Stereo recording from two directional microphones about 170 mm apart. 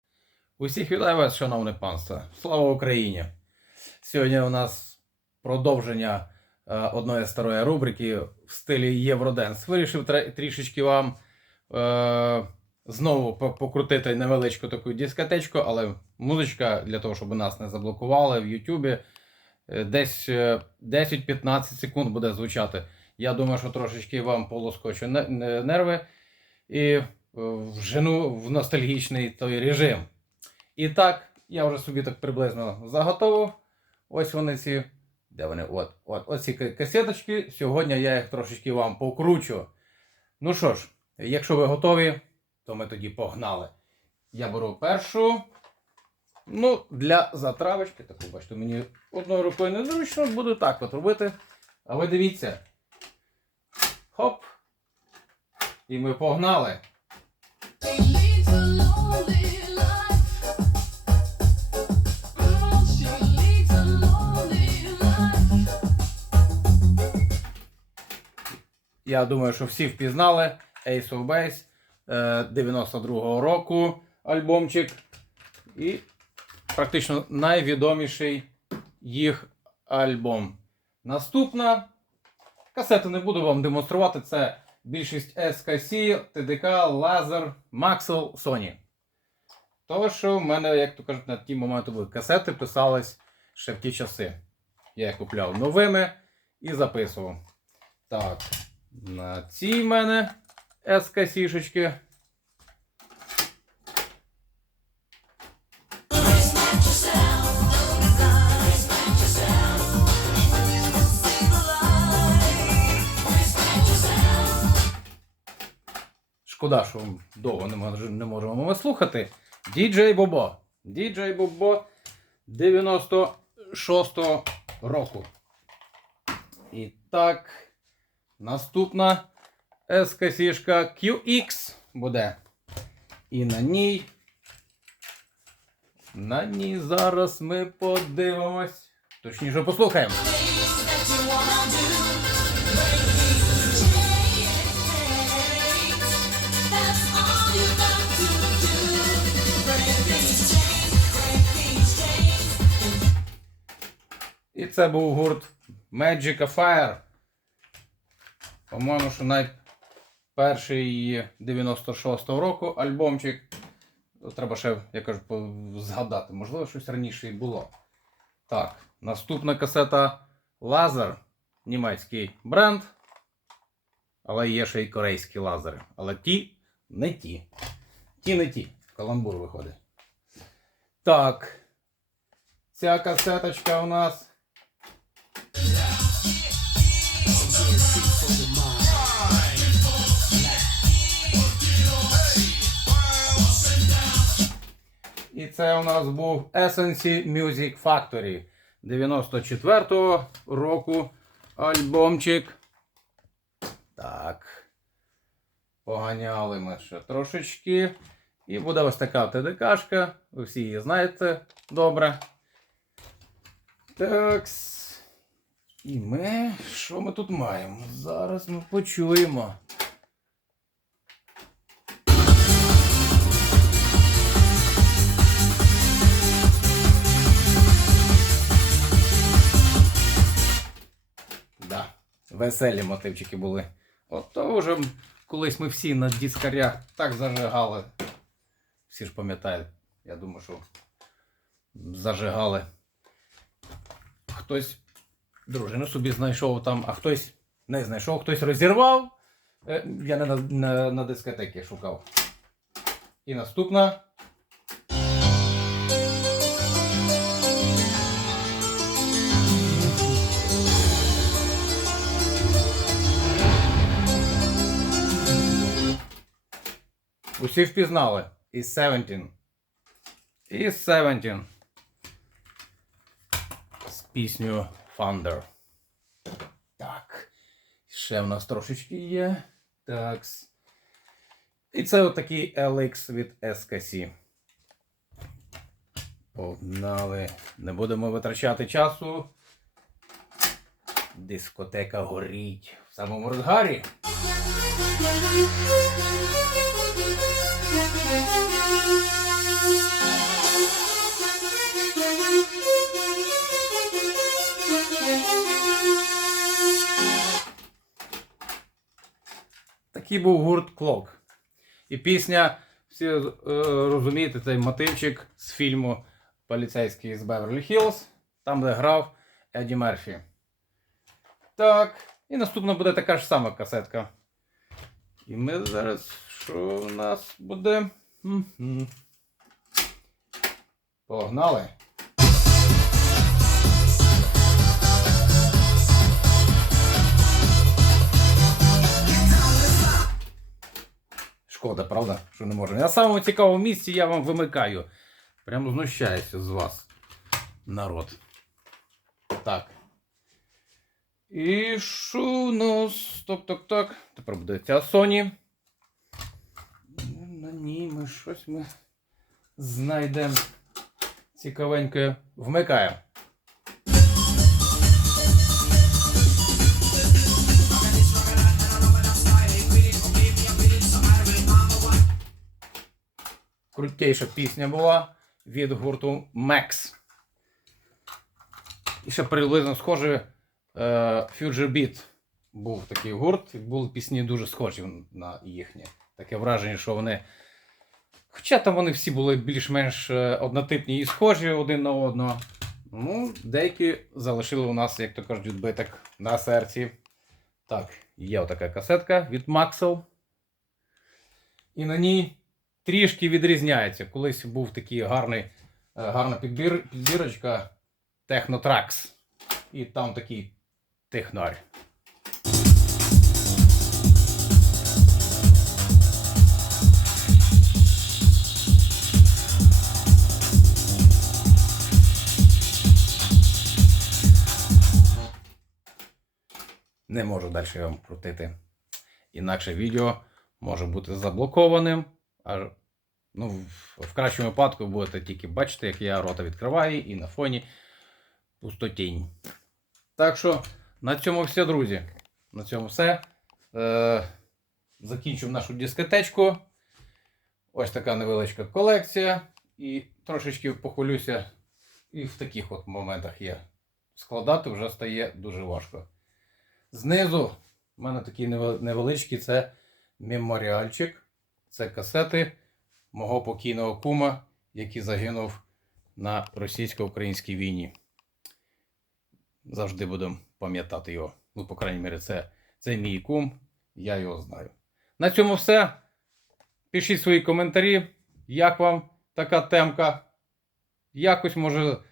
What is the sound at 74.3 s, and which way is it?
Speech, 10° left (ahead or behind).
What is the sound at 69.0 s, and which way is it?
Speech, 15° right (ahead or behind).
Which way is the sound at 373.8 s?
15° right (ahead or behind).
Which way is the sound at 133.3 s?
20° left (ahead or behind).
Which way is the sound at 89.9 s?
5° right (ahead or behind).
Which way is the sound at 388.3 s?
5° right (ahead or behind).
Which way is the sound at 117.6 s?
10° right (ahead or behind).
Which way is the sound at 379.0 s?
5° left (ahead or behind).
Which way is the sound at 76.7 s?
5° left (ahead or behind).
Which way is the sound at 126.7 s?
Centre (ahead or behind).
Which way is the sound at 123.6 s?
Centre (ahead or behind).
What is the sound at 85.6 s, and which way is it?
Speech, 10° right (ahead or behind).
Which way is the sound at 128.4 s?
Centre (ahead or behind).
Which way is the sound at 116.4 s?
15° right (ahead or behind).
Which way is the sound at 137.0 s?
10° right (ahead or behind).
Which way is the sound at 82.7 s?
5° right (ahead or behind).